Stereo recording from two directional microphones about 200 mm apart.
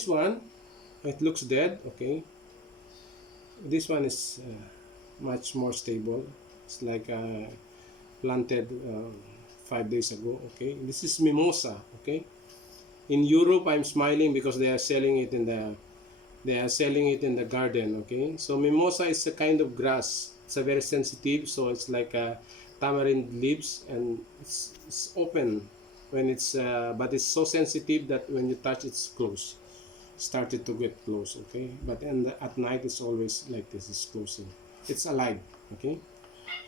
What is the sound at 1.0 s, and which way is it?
A man's voice, 35° right (ahead or behind).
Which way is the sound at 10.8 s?
40° right (ahead or behind).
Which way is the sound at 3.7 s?
40° right (ahead or behind).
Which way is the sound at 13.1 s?
35° right (ahead or behind).